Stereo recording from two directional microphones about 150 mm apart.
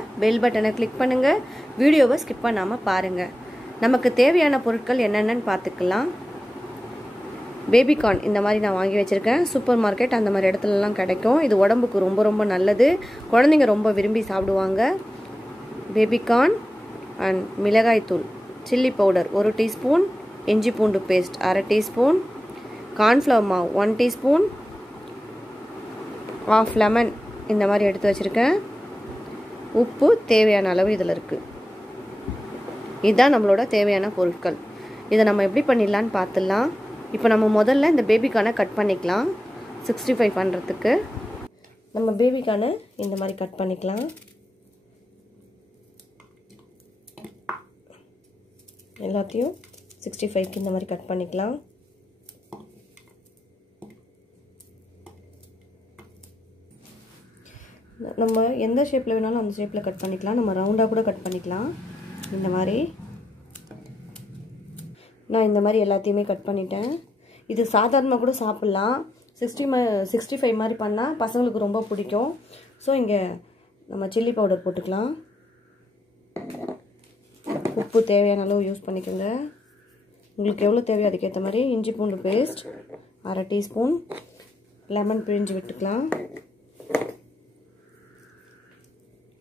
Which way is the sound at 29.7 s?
Centre (ahead or behind).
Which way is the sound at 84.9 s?
45° left (ahead or behind).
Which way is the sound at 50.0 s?
45° left (ahead or behind).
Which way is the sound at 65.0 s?
45° left (ahead or behind).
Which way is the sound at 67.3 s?
45° left (ahead or behind).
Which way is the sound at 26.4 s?
5° left (ahead or behind).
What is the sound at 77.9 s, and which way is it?
A woman's voice, 40° left (ahead or behind).